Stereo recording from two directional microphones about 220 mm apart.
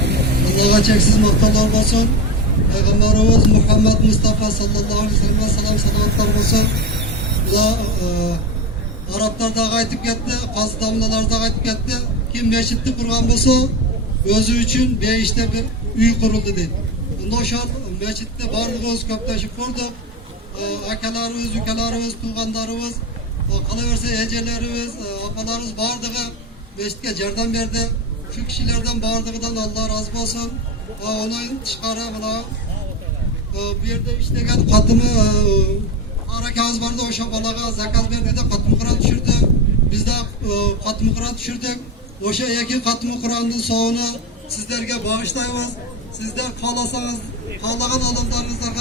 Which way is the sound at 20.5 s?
45° left (ahead or behind).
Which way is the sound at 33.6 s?
45° left (ahead or behind).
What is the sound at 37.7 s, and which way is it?
Speech, 45° left (ahead or behind).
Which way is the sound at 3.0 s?
40° left (ahead or behind).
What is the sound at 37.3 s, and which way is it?
Speech, 25° left (ahead or behind).